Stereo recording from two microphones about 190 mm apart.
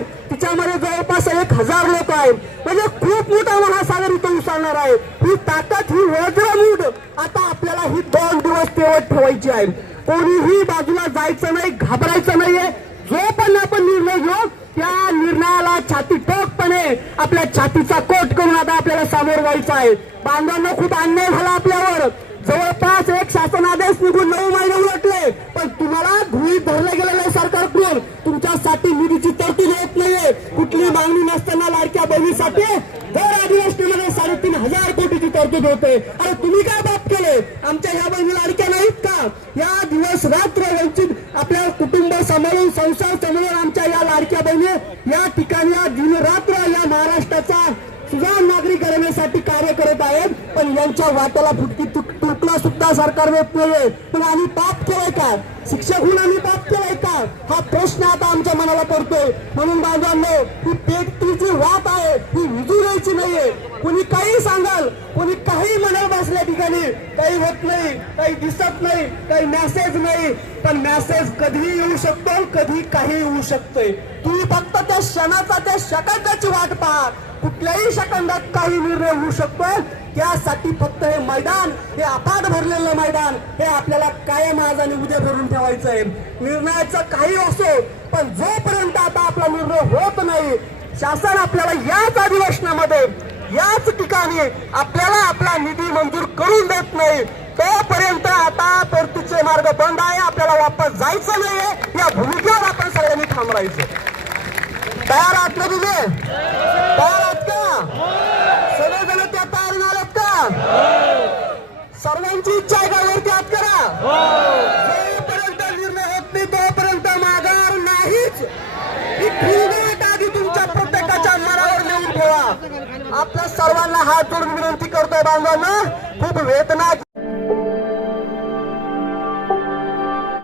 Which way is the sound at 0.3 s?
5° left (ahead or behind).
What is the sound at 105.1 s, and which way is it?
A man's voice, 20° left (ahead or behind).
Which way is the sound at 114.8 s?
55° left (ahead or behind).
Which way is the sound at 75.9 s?
20° left (ahead or behind).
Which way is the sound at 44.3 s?
55° left (ahead or behind).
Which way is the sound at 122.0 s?
35° left (ahead or behind).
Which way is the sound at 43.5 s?
55° left (ahead or behind).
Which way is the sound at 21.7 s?
5° left (ahead or behind).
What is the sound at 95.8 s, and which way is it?
A man's voice, centre (ahead or behind).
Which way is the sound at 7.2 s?
25° right (ahead or behind).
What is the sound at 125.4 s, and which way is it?
Speech, 20° left (ahead or behind).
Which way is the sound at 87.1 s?
55° right (ahead or behind).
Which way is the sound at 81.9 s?
20° right (ahead or behind).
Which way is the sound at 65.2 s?
35° left (ahead or behind).